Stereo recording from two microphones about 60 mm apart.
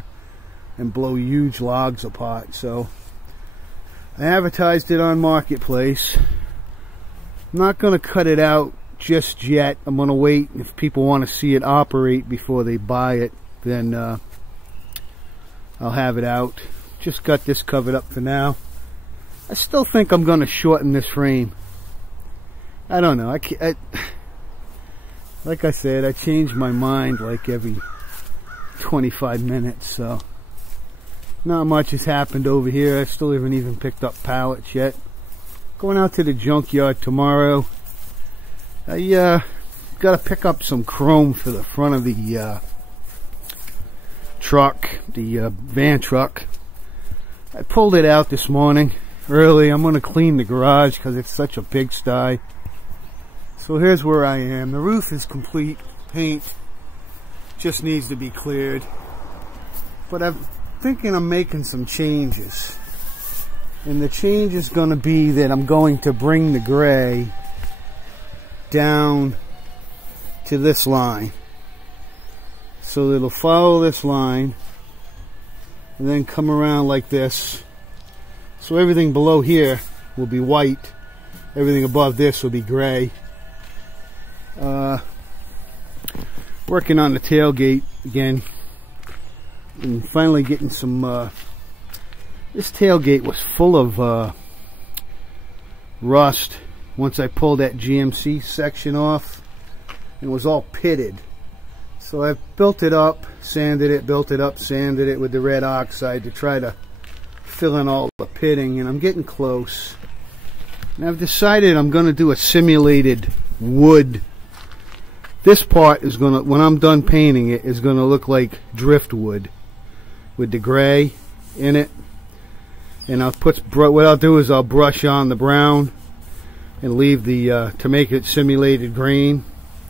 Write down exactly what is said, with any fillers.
and blow huge logs apart. So I advertised it on Marketplace. I'm not going to cut it out just yet. I'm going to wait. If people want to see it operate before they buy it, then uh, I'll have it out. Just got this covered up for now. I still think I'm going to shorten this frame. I don't know. I, can't, I like I said, I change my mind like every twenty-five minutes, so not much has happened over here. I still haven't even picked up pallets yet. Going out to the junkyard tomorrow. I uh, got to pick up some chrome for the front of the uh, truck, the uh, van truck. I pulled it out this morning early. I'm going to clean the garage because it's such a pigsty. So here's where I am. The roof is complete. Paint just needs to be cleared. But I'm thinking I'm making some changes. And the change is going to be that I'm going to bring the gray down to this line. So it'll follow this line and then come around like this. So everything below here will be white. Everything above this will be gray. Uh, working on the tailgate again. And finally getting some... Uh, this tailgate was full of uh, rust once I pulled that G M C section off. It was all pitted. So I've built it up, sanded it, built it up, sanded it with the red oxide to try to fill in all the pitting, and I'm getting close. And I've decided I'm going to do a simulated wood. This part is going to, when I'm done painting it, is going to look like driftwood with the gray in it. And I'll put, what I'll do is I'll brush on the brown and leave the, uh, to make it simulated green.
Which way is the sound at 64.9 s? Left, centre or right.
Right.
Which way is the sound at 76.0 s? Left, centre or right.
Right.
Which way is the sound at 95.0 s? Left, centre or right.
Right.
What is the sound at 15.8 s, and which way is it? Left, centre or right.
Speech, right.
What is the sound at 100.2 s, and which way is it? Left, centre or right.
Speech, right.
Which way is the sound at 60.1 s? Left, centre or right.
Right.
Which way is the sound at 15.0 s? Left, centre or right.
Right.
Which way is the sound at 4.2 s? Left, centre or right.
Right.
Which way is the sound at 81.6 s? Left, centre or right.
Right.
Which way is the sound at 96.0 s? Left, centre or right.
Right.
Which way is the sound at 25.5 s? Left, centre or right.
Right.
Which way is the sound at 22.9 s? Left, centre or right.
Right.